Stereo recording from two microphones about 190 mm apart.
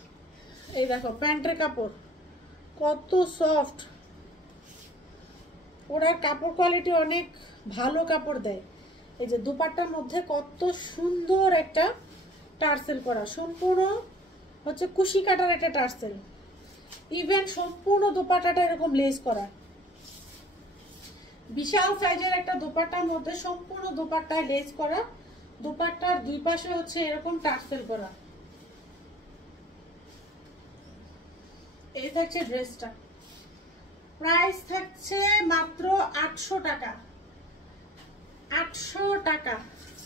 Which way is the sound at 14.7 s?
25° left (ahead or behind).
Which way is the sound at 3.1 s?
25° left (ahead or behind).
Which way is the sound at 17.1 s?
20° left (ahead or behind).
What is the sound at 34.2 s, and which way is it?
Child singing, 15° left (ahead or behind).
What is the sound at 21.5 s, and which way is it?
Speech, 20° left (ahead or behind).